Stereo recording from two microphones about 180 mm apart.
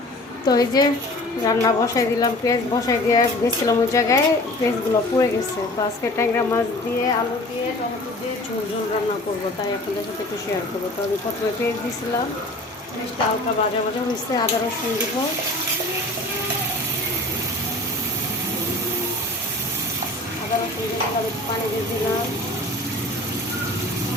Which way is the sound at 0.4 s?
20° left (ahead or behind).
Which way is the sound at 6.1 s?
15° left (ahead or behind).